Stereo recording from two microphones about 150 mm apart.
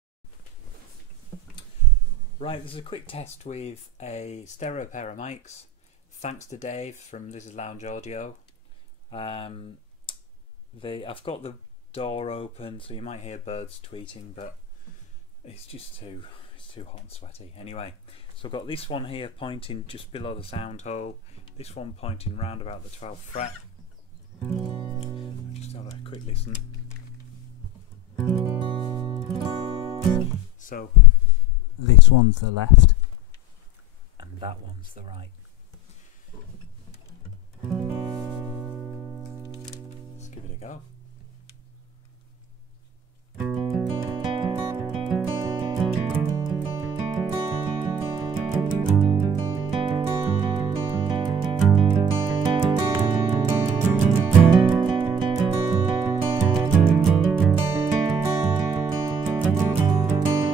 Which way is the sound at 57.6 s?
15° right (ahead or behind).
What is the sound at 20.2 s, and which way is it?
Speech, 40° left (ahead or behind).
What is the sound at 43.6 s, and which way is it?
Music, 25° right (ahead or behind).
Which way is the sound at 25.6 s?
45° left (ahead or behind).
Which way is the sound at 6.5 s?
50° left (ahead or behind).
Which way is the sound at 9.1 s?
35° left (ahead or behind).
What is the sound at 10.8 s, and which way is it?
Speech, 35° left (ahead or behind).